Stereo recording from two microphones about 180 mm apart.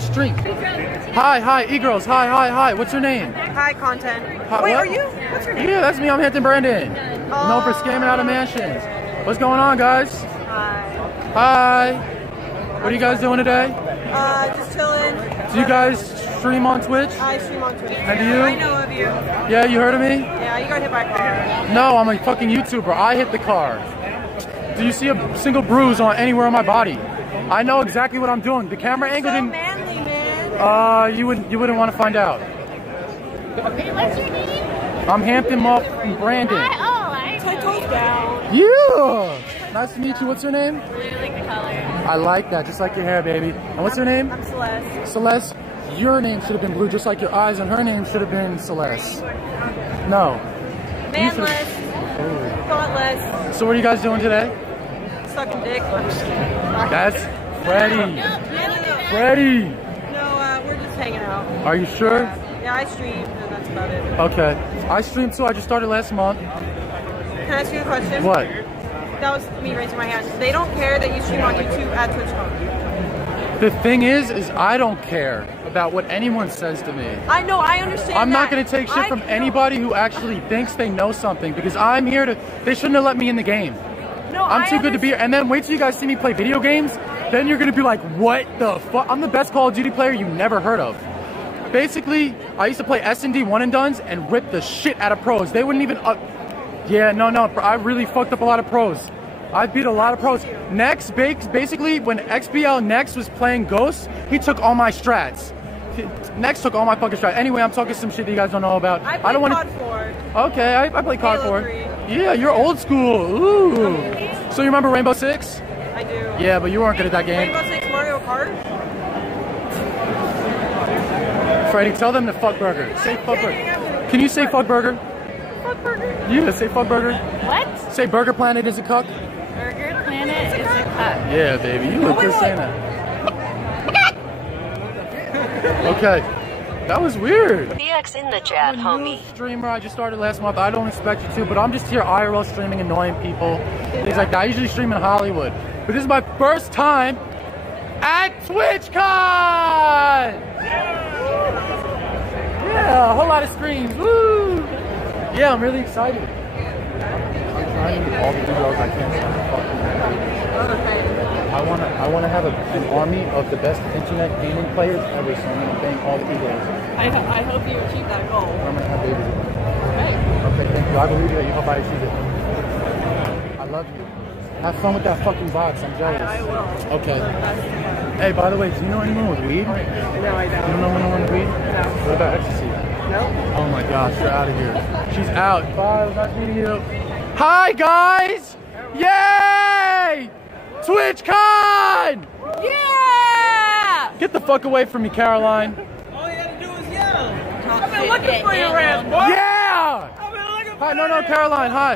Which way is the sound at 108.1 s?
10° left (ahead or behind).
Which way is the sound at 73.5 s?
5° left (ahead or behind).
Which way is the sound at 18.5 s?
65° left (ahead or behind).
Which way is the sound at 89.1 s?
10° left (ahead or behind).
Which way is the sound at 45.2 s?
25° right (ahead or behind).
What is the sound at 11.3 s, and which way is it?
Speech, centre (ahead or behind).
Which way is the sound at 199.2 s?
15° left (ahead or behind).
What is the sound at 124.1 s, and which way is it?
Speech, 5° left (ahead or behind).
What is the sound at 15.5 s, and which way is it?
A man's voice, 5° left (ahead or behind).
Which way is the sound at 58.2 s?
65° left (ahead or behind).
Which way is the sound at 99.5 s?
10° left (ahead or behind).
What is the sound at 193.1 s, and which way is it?
Baby cry, centre (ahead or behind).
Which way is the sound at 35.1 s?
10° left (ahead or behind).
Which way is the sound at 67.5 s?
Centre (ahead or behind).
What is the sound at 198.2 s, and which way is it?
Speech, 40° left (ahead or behind).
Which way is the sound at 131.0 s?
Centre (ahead or behind).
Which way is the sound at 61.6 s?
10° left (ahead or behind).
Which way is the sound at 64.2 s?
10° left (ahead or behind).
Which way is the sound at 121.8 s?
5° left (ahead or behind).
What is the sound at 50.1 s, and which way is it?
A man's voice, 15° right (ahead or behind).